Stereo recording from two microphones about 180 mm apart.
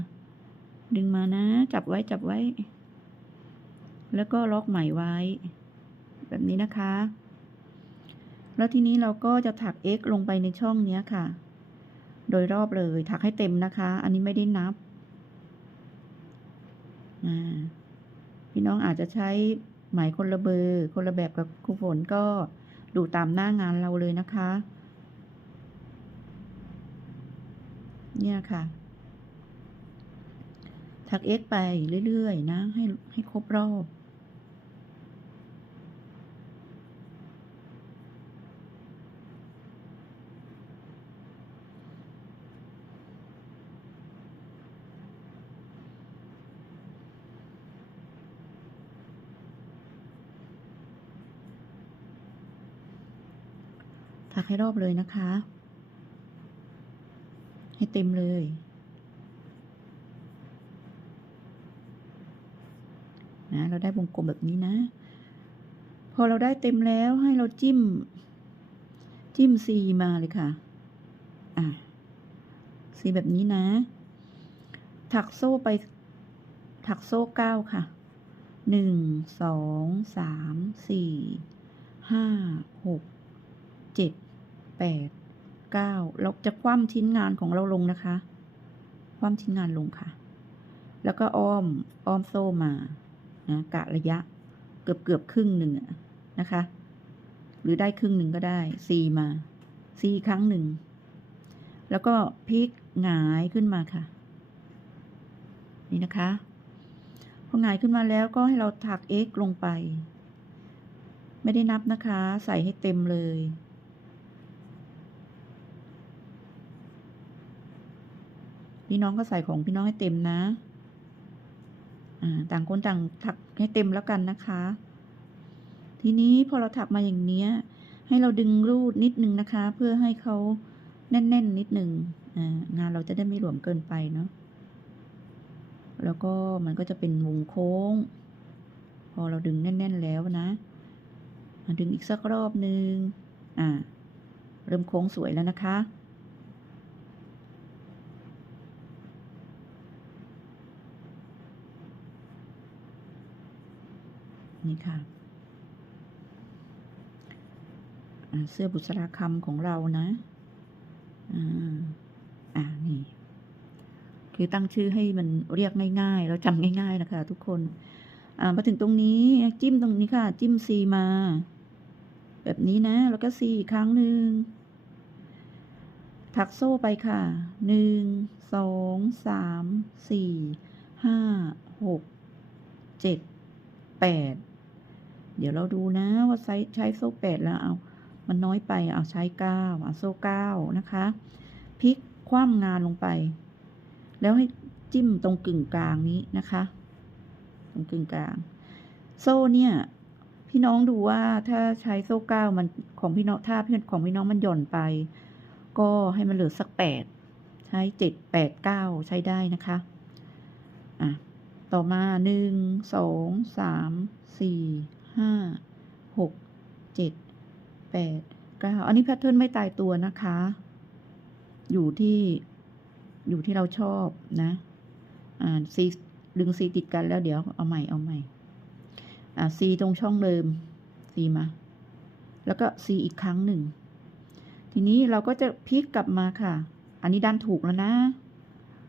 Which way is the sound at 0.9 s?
10° right (ahead or behind).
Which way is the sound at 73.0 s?
15° right (ahead or behind).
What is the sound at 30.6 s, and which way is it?
A woman's voice, 15° right (ahead or behind).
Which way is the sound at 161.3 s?
15° right (ahead or behind).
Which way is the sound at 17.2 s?
15° right (ahead or behind).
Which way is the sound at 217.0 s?
15° right (ahead or behind).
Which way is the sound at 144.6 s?
15° right (ahead or behind).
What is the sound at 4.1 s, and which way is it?
Speech, 10° right (ahead or behind).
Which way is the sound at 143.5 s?
15° right (ahead or behind).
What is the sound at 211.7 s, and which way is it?
A woman's voice, 15° right (ahead or behind).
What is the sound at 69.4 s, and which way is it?
A woman's voice, 15° right (ahead or behind).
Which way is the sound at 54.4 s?
15° right (ahead or behind).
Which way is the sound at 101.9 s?
15° right (ahead or behind).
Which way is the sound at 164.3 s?
15° right (ahead or behind).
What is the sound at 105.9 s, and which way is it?
Speech, 10° right (ahead or behind).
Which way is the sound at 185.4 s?
15° right (ahead or behind).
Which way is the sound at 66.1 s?
15° right (ahead or behind).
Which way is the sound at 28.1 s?
15° right (ahead or behind).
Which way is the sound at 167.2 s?
15° right (ahead or behind).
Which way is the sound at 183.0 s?
15° right (ahead or behind).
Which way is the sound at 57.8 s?
15° right (ahead or behind).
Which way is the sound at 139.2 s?
20° right (ahead or behind).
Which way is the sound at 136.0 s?
15° right (ahead or behind).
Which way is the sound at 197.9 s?
15° right (ahead or behind).